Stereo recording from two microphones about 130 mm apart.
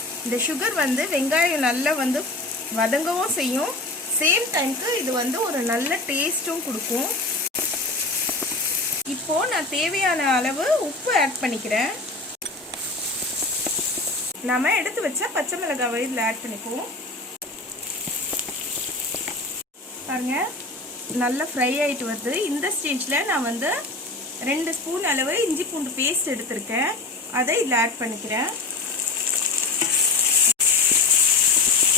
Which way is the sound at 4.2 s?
20° right (ahead or behind).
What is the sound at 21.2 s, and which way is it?
Speech, 10° right (ahead or behind).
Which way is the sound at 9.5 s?
Centre (ahead or behind).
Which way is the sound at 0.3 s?
10° right (ahead or behind).